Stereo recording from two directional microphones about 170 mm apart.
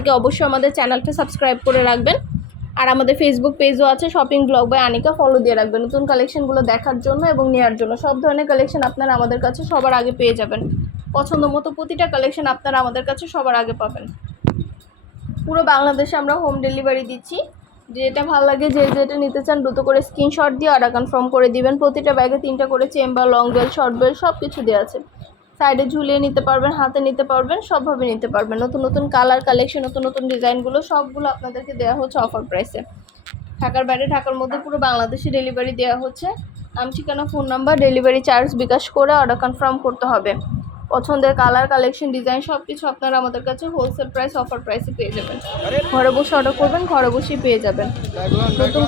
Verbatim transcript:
অবশ্যই আমাদের চ্যানেলটা সাবস্ক্রাইব করে রাখবেন। আর আমাদের ফেসবুক পেজও আছে shopping blog by Anika, follow দিয়ে রাখবেন নতুন কালেকশনগুলো দেখার জন্য এবং নেওয়ার জন্য। সব ধরনের কালেকশন আপনারা আমাদের কাছে সবার আগে পেয়ে যাবেন। পছন্দ মতো প্রতিটা কালেকশন আপনারা আমাদের কাছে সবার আগে পাবেন। পুরো বাংলাদেশে আমরা হোম ডেলিভারি দিচ্ছি। যেটা ভালো লাগে, যে যেটা নিতে চান দ্রুত করে স্ক্রিনশট দিয়ে অর্ডার কনফার্ম করে দিবেন। প্রতিটা ব্যাগে তিনটা করে chamber, long bell, short bell সব কিছু দেওয়া আছে। সাইডে ঝুলিয়ে নিতে পারবেন, হাতে নিতে পারবেন, সবভাবে নিতে পারবেন। নতুন নতুন কালার কালেকশন, নতুন নতুন ডিজাইনগুলো সবগুলো আপনাদেরকে দেওয়া হচ্ছে অফার প্রাইসে। ঢাকার বাইরে, ঢাকার মধ্যে পুরো বাংলাদেশে ডেলিভারি দেওয়া হচ্ছে। নাম, ঠিকানা, ফোন নাম্বার, ডেলিভারি চার্জ বিকাশ করে অর্ডার কনফার্ম করতে হবে। পছন্দের কালার কালেকশন ডিজাইন সব কিছু আপনারা আমাদের কাছে হোলসেল প্রাইস অফার প্রাইসে পেয়ে যাবেন। ঘরে বসে অর্ডার করবেন, ঘরে বসেই পেয়ে যাবেন। নতুন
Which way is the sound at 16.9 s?
90° left.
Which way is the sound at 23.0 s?
40° left (ahead or behind).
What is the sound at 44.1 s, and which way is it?
Speech, 40° left (ahead or behind).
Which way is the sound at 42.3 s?
45° left (ahead or behind).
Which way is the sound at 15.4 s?
20° left (ahead or behind).